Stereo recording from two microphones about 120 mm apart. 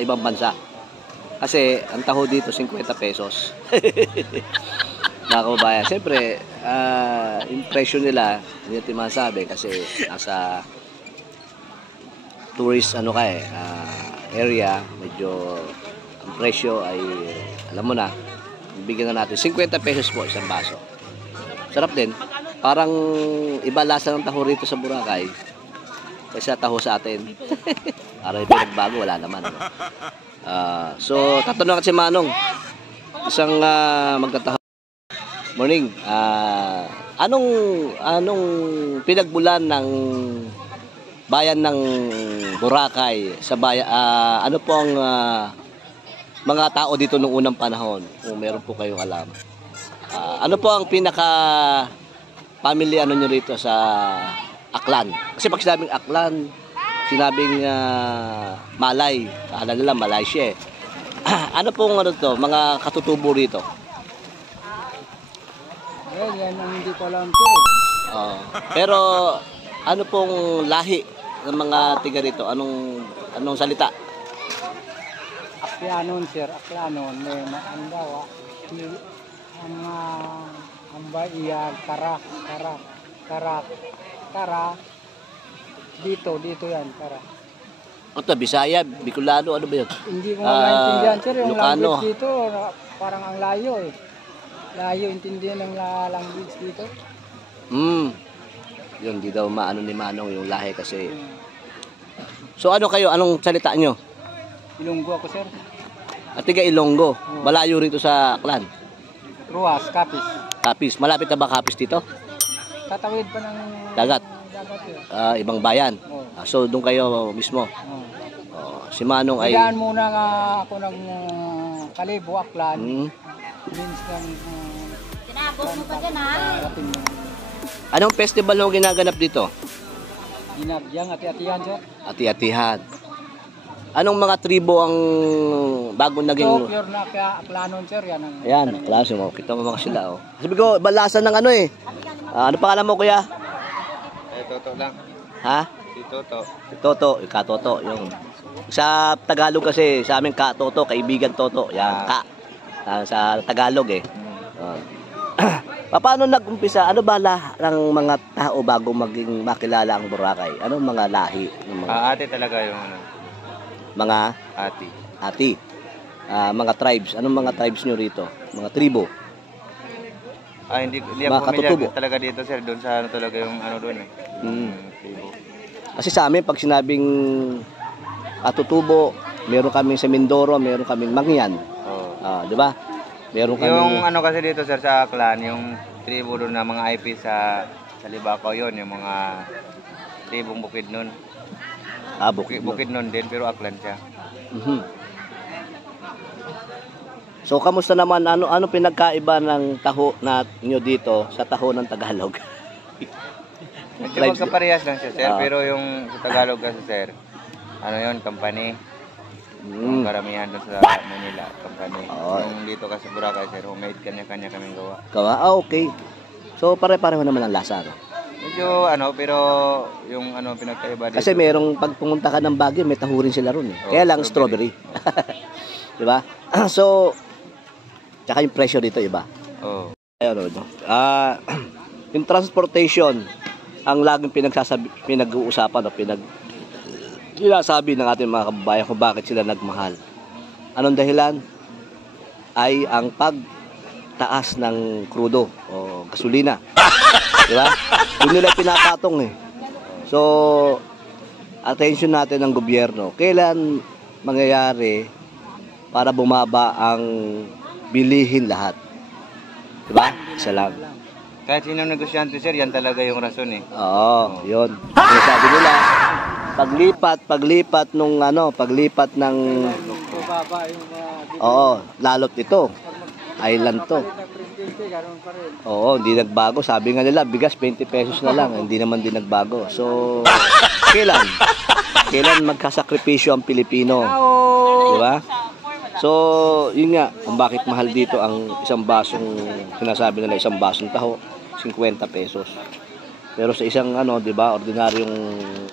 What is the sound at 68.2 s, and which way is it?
A man's voice, centre (ahead or behind).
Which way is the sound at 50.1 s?
Centre (ahead or behind).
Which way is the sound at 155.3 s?
15° left (ahead or behind).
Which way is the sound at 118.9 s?
15° left (ahead or behind).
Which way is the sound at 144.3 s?
40° left (ahead or behind).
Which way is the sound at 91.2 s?
20° left (ahead or behind).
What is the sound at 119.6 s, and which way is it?
A man's voice, 30° left (ahead or behind).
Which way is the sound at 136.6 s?
25° left (ahead or behind).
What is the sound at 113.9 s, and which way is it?
Speech, 10° left (ahead or behind).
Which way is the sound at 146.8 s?
5° right (ahead or behind).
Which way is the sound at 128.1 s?
10° left (ahead or behind).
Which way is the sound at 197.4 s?
30° left (ahead or behind).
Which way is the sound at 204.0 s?
15° left (ahead or behind).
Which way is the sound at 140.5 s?
25° left (ahead or behind).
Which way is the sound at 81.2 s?
20° left (ahead or behind).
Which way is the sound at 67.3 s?
Centre (ahead or behind).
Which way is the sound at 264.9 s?
Centre (ahead or behind).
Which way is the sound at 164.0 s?
30° left (ahead or behind).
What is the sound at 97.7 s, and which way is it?
A man's voice, 15° left (ahead or behind).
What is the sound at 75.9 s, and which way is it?
Speech, 25° left (ahead or behind).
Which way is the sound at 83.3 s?
20° left (ahead or behind).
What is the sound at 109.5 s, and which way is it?
Speech, 25° left (ahead or behind).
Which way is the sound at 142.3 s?
5° left (ahead or behind).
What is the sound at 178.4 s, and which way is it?
Speech, 30° left (ahead or behind).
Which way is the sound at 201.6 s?
20° left (ahead or behind).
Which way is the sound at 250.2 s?
30° left (ahead or behind).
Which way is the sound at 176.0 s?
35° left (ahead or behind).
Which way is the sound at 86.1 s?
20° left (ahead or behind).